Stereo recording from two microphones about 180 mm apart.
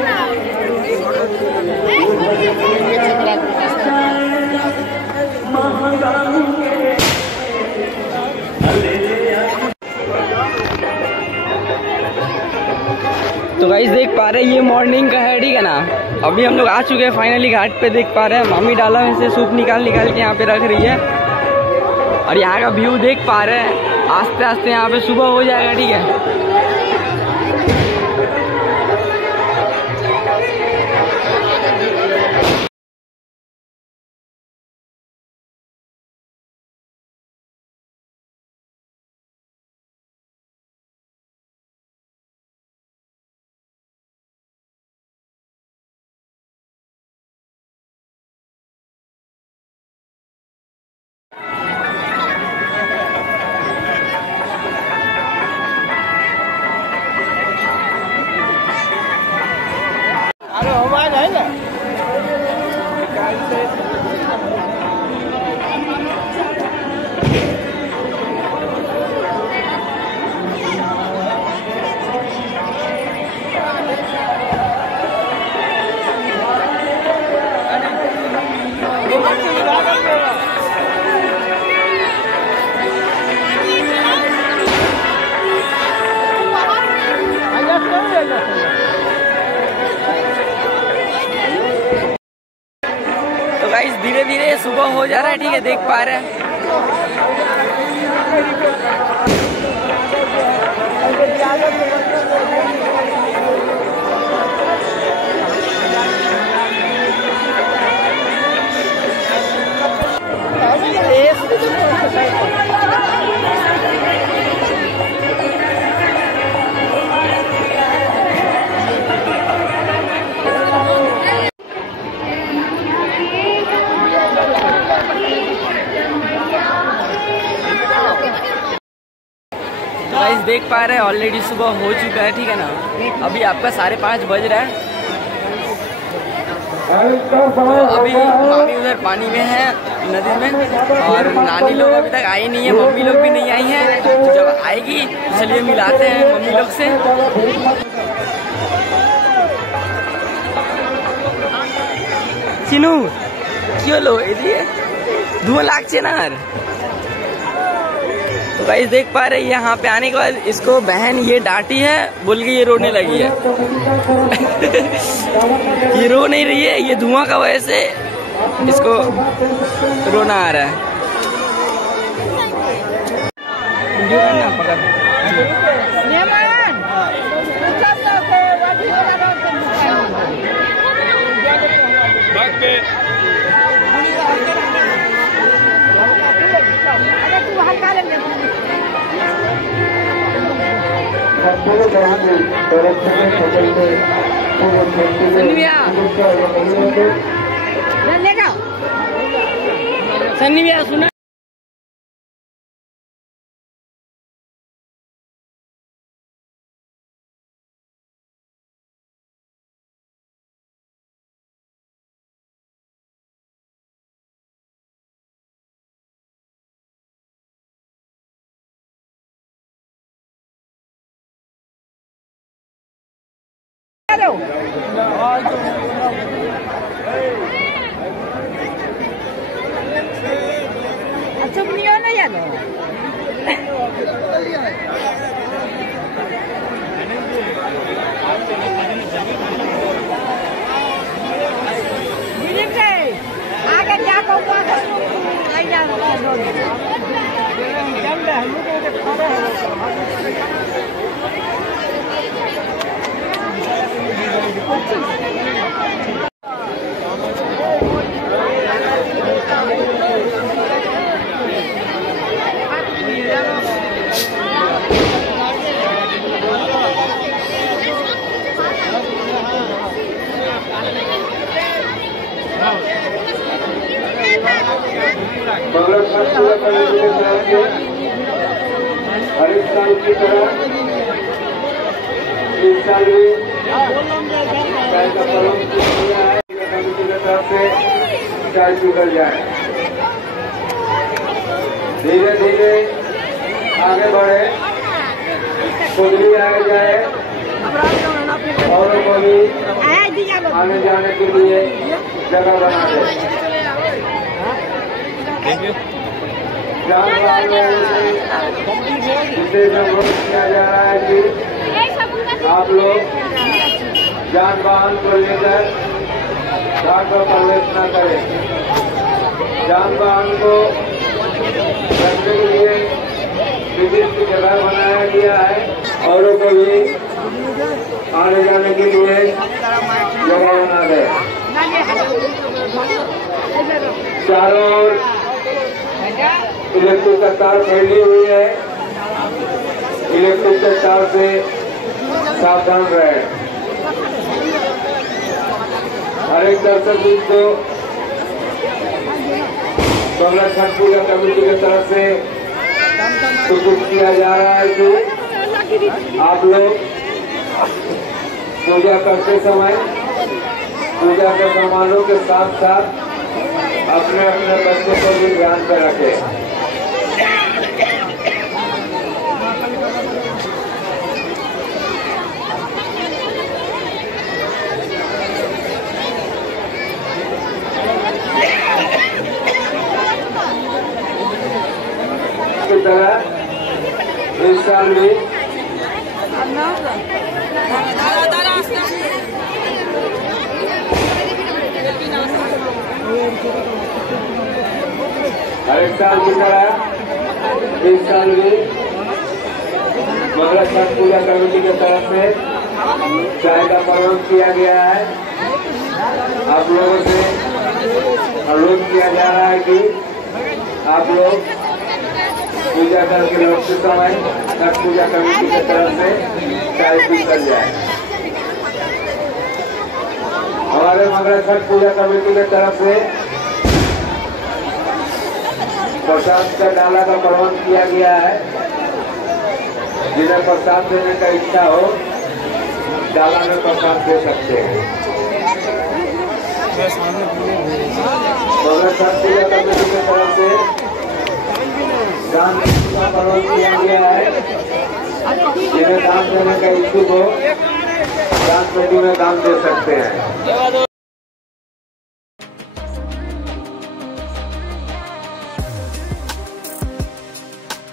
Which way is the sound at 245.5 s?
55° right (ahead or behind).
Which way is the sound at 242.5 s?
65° right (ahead or behind).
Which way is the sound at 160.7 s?
15° left (ahead or behind).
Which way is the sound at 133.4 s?
Centre (ahead or behind).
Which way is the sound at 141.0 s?
5° left (ahead or behind).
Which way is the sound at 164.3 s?
Centre (ahead or behind).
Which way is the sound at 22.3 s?
5° left (ahead or behind).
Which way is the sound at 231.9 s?
55° right (ahead or behind).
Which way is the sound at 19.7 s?
5° right (ahead or behind).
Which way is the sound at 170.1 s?
5° left (ahead or behind).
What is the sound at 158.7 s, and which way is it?
Speech, centre (ahead or behind).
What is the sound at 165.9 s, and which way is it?
A man's voice, centre (ahead or behind).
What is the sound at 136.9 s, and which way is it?
Speech, 65° right (ahead or behind).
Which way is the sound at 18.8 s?
15° left (ahead or behind).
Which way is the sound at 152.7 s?
15° left (ahead or behind).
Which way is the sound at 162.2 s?
5° right (ahead or behind).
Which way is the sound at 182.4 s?
50° right (ahead or behind).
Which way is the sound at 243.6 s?
55° right (ahead or behind).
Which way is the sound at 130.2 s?
Centre (ahead or behind).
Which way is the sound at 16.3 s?
5° right (ahead or behind).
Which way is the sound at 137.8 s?
5° left (ahead or behind).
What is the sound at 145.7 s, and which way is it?
Speech, 5° left (ahead or behind).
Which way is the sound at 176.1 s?
65° right (ahead or behind).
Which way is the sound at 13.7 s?
25° left (ahead or behind).